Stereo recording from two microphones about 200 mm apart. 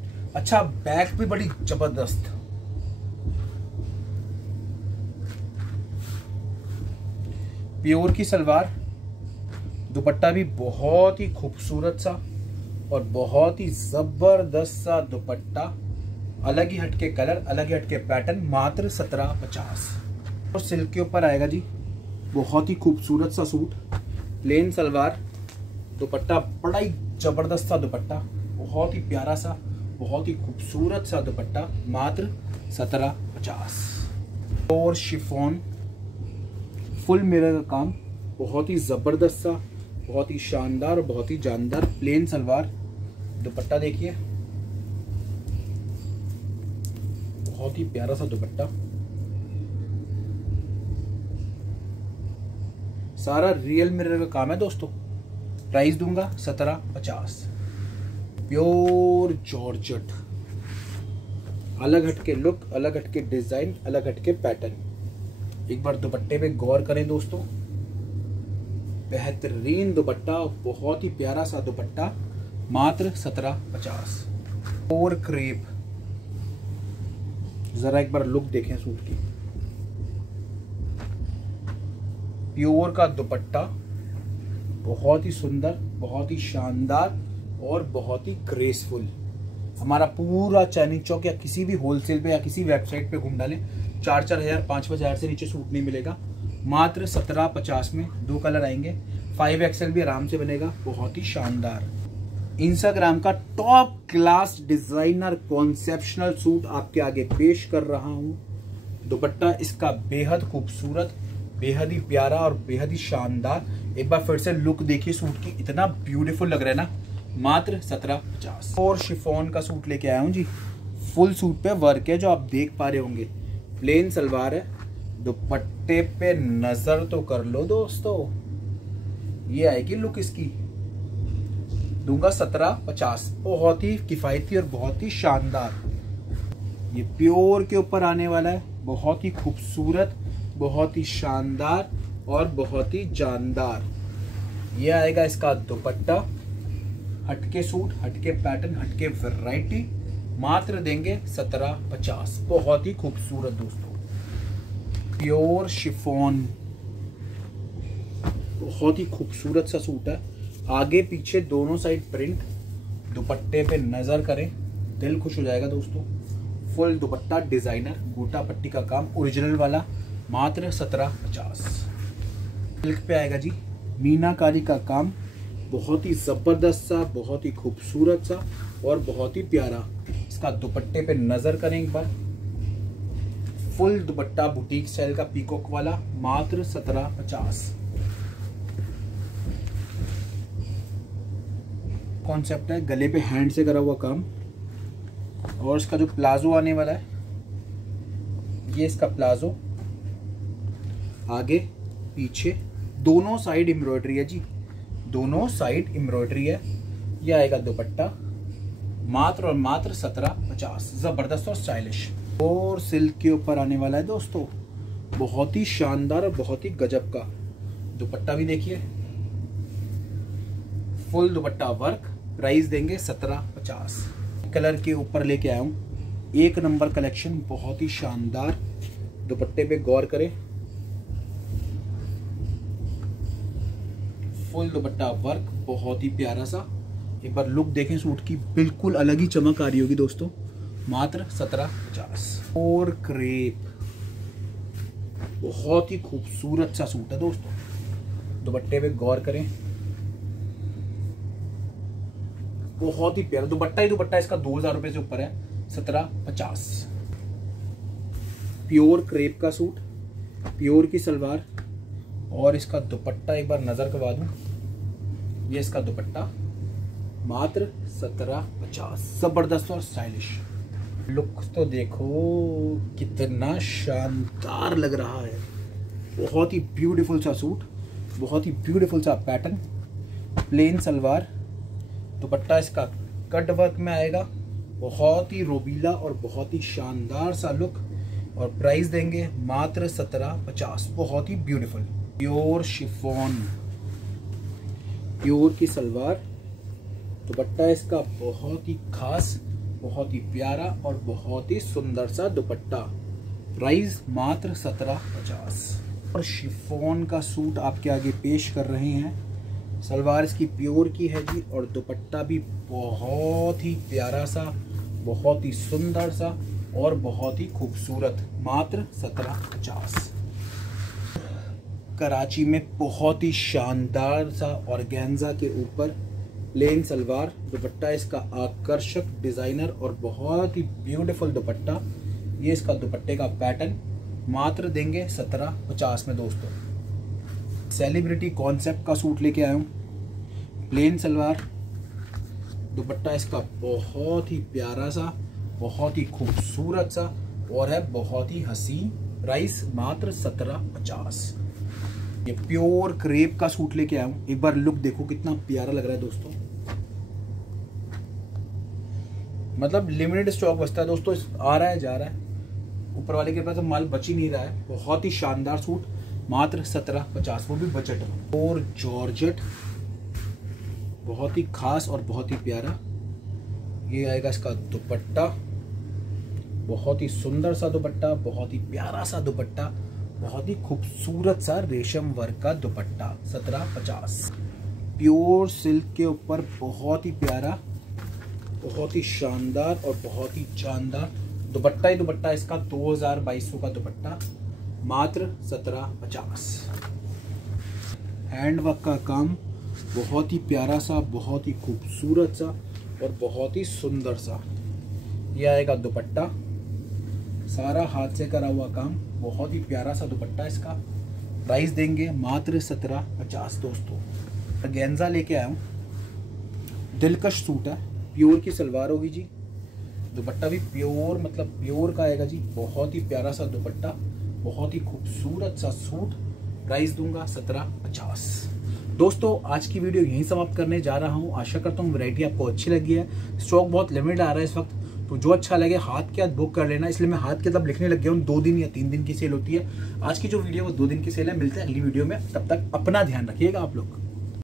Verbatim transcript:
अच्छा, बैक भी बड़ी जबरदस्त। प्योर की सलवार, दुपट्टा भी बहुत ही खूबसूरत सा और बहुत ही जबरदस्त सा दुपट्टा, अलग ही हटके कलर, अलग ही हटके पैटर्न, मात्र सत्रह पचास। और सिल्क के ऊपर आएगा जी, बहुत ही खूबसूरत सा सूट, प्लेन सलवार, दुपट्टा बड़ा ही जबरदस्त सा दुपट्टा, बहुत ही प्यारा सा, बहुत ही खूबसूरत सा दुपट्टा, मात्र सत्रह पचास। और शिफॉन फुल मिरर का काम, बहुत ही जबरदस्त सा, बहुत ही शानदार और बहुत ही जानदार, प्लेन सलवार, दुपट्टा देखिए बहुत ही प्यारा सा दुपट्टा, सारा रियल मिरर का काम है दोस्तों। प्राइस दूंगा सत्रह पचास। प्योर जॉर्जेट, अलग हटके लुक, अलग हटके डिजाइन, अलग हटके पैटर्न। एक बार दुपट्टे पे गौर करें दोस्तों, बेहतरीन दुपट्टा, बहुत ही प्यारा सा दुपट्टा, मात्र सत्रह पचास। और क्रेप, जरा एक बार लुक देखें सूट की, प्योर का दुपट्टा, बहुत ही सुंदर, बहुत ही शानदार और बहुत ही ग्रेसफुल। हमारा पूरा चांदनी चौक या किसी भी होलसेल पे या किसी वेबसाइट पे घूम डालें, चार चार हजार पाँच पाँच हजार से नीचे सूट नहीं मिलेगा। मात्र सत्रह पचास में दो कलर आएंगे, फाइव एक्सएल भी आराम से बनेगा, बहुत ही शानदार। इंस्टाग्राम का top class designer conceptional suit आपके आगे पेश कर रहा हूं। दुपट्टा इसका बेहद खूबसूरत, बेहद ही प्यारा और बेहद ही शानदार। एक बार फिर से लुक देखिए सूट की, इतना ब्यूटीफुल लग रहा है ना, मात्र सत्रह पचास। और शिफॉन का सूट लेके आया हूँ जी, फुल सूट पे वर्क है जो आप देख पा रहे होंगे, प्लेन सलवार है, दुपट्टे पे नजर तो कर लो दोस्तों, ये आएगी लुक इसकी। दूंगा सत्रह पचास, बहुत ही किफायती और बहुत ही शानदार। ये प्योर के ऊपर आने वाला है, बहुत ही खूबसूरत, बहुत ही शानदार और बहुत ही जानदार। ये आएगा इसका दुपट्टा, हटके सूट, हटके पैटर्न, हटके वैरायटी, मात्र देंगे सत्रह पचास। बहुत ही खूबसूरत दोस्तों, प्योर शिफॉन, बहुत ही खूबसूरत सा सूट है, आगे पीछे दोनों साइड प्रिंट। दुपट्टे पे नजर करें, दिल खुश हो जाएगा दोस्तों। फुल दुपट्टा डिजाइनर, गोटा पट्टी का काम ओरिजिनल वाला, मात्र सत्रह पचास। सिल्क पे आएगा जी, मीनाकारी का काम, बहुत ही जबरदस्त सा, बहुत ही खूबसूरत सा और बहुत ही प्यारा। इसका दुपट्टे पे नजर करें एक बार, फुल दुपट्टा बुटीक स्टाइल का पीकॉक वाला, मात्र सत्रह पचास। कॉन्सेप्ट है, गले पे हैंड से करा हुआ काम। और इसका जो प्लाजो आने वाला है, ये इसका प्लाजो, आगे पीछे दोनों साइड एम्ब्रॉयडरी है जी, दोनों साइड एम्ब्रॉयडरी है। ये आएगा दुपट्टा, मात्र और मात्र सत्रह पचास। जबरदस्त और स्टाइलिश। और सिल्क के ऊपर आने वाला है दोस्तों, बहुत ही शानदार और बहुत ही गजब का। दुपट्टा भी देखिए, फुल दुपट्टा वर्क। प्राइस देंगे सत्रह पचास। कलर के ऊपर लेके आया हूँ, एक नंबर कलेक्शन, बहुत ही शानदार। दुपट्टे पे गौर करें, फुल दुपट्टा वर्क, बहुत ही प्यारा सा। एक बार लुक देखें सूट की, बिल्कुल अलग ही चमक आ रही होगी दोस्तों। मात्र सत्रह पचास। और क्रेप, बहुत ही खूबसूरत सा सूट है दोस्तों। दुपट्टे पे गौर करें, बहुत ही प्यारा दुपट्टा ही दुपट्टा इसका दो हजार रुपए से ऊपर है। सत्रह पचास। प्योर क्रेप का सूट, प्योर की सलवार और इसका दुपट्टा एक बार नजर करवा दूं, ये इसका दुपट्टा मात्र सत्रह पचास। जबरदस्त और स्टाइलिश। लुक तो देखो कितना शानदार लग रहा है। बहुत ही ब्यूटीफुल सा सूट, बहुत ही ब्यूटीफुल सा पैटर्न, प्लेन सलवार, दुपट्टा इसका कट वर्क में आएगा। बहुत ही रोबीला और बहुत ही शानदार सा लुक। और प्राइस देंगे मात्र सत्रह पचास। बहुत ही ब्यूटीफुल प्योर शिफॉन, प्योर की सलवार, दुपट्टा इसका बहुत ही खास, बहुत ही प्यारा और बहुत ही सुंदर सा दुपट्टा। प्राइस मात्र सत्रह पचास। और शिफॉन का सूट आपके आगे पेश कर रहे हैं। सलवार इसकी प्योर की है जी और दुपट्टा भी बहुत ही प्यारा सा, बहुत ही सुंदर सा और बहुत ही खूबसूरत। मात्र सत्रह पचास। कराची में बहुत ही शानदार सा ऑर्गेन्जा के ऊपर प्लेन सलवार, दुपट्टा इसका आकर्षक डिजाइनर और बहुत ही ब्यूटीफुल दुपट्टा। ये इसका दुपट्टे का पैटर्न। मात्र देंगे सत्रह पचास में दोस्तों। सेलिब्रिटी कॉन्सेप्ट का सूट लेके आया हूँ। प्लेन सलवार, दुपट्टा इसका बहुत ही प्यारा सा, बहुत ही खूबसूरत सा और है बहुत ही हसीन। प्राइस मात्र सत्रह पचास। ये प्योर क्रेप का सूट लेके आया हूं। एक बार लुक देखो कितना प्यारा लग रहा है दोस्तों। मतलब लिमिटेड स्टॉक बचता है दोस्तों, आ रहा है जा रहा है। ऊपर वाले के पास तो माल बच ही नहीं रहा है। बहुत ही शानदार सूट, मात्र सत्रह पचास, वो भी बजट। और जॉर्जेट, बहुत ही खास और बहुत ही प्यारा। ये आएगा इसका दुपट्टा, बहुत ही सुंदर सा दुपट्टा, बहुत ही प्यारा सा दुपट्टा, बहुत ही खूबसूरत सा रेशम वर्क का दुपट्टा। सत्रह पचास। प्योर सिल्क के ऊपर बहुत ही प्यारा, बहुत ही शानदार और बहुत ही जानदार दुपट्टा ही दुपट्टा इसका दो हजार बाईस सौ का दुपट्टा। मात्र सत्रह पचास। हैंड वर्क का काम, बहुत ही प्यारा सा, बहुत ही खूबसूरत सा और बहुत ही सुंदर सा। यह आएगा दुपट्टा, सारा हाथ से करा हुआ काम, बहुत ही प्यारा सा दुपट्टा इसका। प्राइस देंगे मात्र सत्रह पचास दोस्तों। ऑर्गेन्जा लेके आया हूँ, दिलकश सूट है, प्योर की सलवार होगी जी, दुपट्टा भी प्योर मतलब प्योर का आएगा जी। बहुत ही प्यारा सा दुपट्टा, बहुत ही खूबसूरत सा सूट। प्राइस दूंगा सत्रह पचास। दोस्तों आज की वीडियो यहीं समाप्त करने जा रहा हूँ। आशा करता हूँ वैरायटी आपको अच्छी लगी है। स्टॉक बहुत लिमिटेड आ रहा है इस वक्त, तो जो अच्छा लगे हाथ के हाथ बुक कर लेना। इसलिए मैं हाथ के तब लिखने लग गया हूँ। दो दिन या तीन दिन की सेल होती है। आज की जो वीडियो वो दो दिन की सेल है। मिलते हैं अगली वीडियो में, तब तक अपना ध्यान रखिएगा आप लोग।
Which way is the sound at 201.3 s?
Centre (ahead or behind).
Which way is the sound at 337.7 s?
Centre (ahead or behind).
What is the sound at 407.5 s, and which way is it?
Speech, centre (ahead or behind).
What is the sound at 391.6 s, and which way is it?
Speech, 25° left (ahead or behind).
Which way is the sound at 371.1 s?
Centre (ahead or behind).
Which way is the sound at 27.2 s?
15° left (ahead or behind).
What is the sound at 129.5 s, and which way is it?
Speech, 5° left (ahead or behind).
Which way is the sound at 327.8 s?
Centre (ahead or behind).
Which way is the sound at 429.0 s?
5° right (ahead or behind).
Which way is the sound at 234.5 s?
Centre (ahead or behind).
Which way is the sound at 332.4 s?
15° right (ahead or behind).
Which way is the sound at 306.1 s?
5° right (ahead or behind).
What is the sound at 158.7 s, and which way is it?
Speech, centre (ahead or behind).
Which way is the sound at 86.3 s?
10° left (ahead or behind).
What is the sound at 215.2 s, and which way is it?
Speech, centre (ahead or behind).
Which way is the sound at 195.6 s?
5° right (ahead or behind).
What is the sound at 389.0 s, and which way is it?
Speech, 15° right (ahead or behind).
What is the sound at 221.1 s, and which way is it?
Speech, 5° left (ahead or behind).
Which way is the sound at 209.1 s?
Centre (ahead or behind).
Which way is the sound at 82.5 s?
5° left (ahead or behind).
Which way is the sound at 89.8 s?
15° left (ahead or behind).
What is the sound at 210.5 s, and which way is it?
Speech, 5° left (ahead or behind).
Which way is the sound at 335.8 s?
25° right (ahead or behind).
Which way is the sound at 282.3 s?
5° right (ahead or behind).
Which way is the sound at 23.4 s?
20° right (ahead or behind).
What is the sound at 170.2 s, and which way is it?
Speech, centre (ahead or behind).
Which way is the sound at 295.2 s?
5° right (ahead or behind).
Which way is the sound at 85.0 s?
5° left (ahead or behind).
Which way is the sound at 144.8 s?
Centre (ahead or behind).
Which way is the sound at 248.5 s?
10° left (ahead or behind).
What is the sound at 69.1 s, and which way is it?
Speech, 20° left (ahead or behind).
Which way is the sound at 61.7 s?
5° right (ahead or behind).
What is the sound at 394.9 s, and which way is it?
Speech, 15° left (ahead or behind).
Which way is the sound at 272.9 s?
Centre (ahead or behind).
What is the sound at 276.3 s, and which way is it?
Speech, centre (ahead or behind).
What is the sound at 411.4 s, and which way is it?
Speech, 5° left (ahead or behind).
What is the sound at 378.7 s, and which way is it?
Speech, centre (ahead or behind).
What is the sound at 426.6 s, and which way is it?
Speech, 10° left (ahead or behind).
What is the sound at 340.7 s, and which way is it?
Speech, centre (ahead or behind).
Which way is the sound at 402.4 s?
10° right (ahead or behind).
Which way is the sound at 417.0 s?
25° right (ahead or behind).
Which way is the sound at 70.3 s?
25° left (ahead or behind).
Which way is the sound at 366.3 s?
Centre (ahead or behind).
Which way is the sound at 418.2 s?
5° right (ahead or behind).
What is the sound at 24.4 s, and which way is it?
Speech, 5° right (ahead or behind).